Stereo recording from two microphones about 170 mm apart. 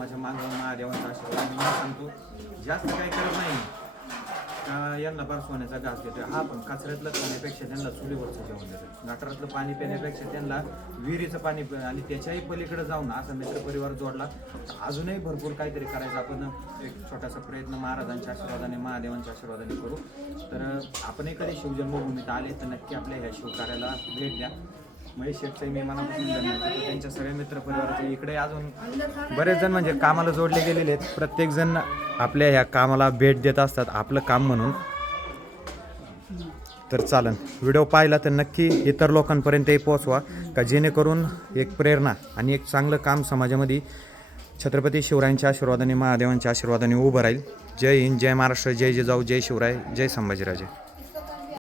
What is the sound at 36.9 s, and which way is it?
A man's voice, 15° right (ahead or behind).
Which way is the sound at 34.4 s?
15° right (ahead or behind).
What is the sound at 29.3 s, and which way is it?
A man's voice, centre (ahead or behind).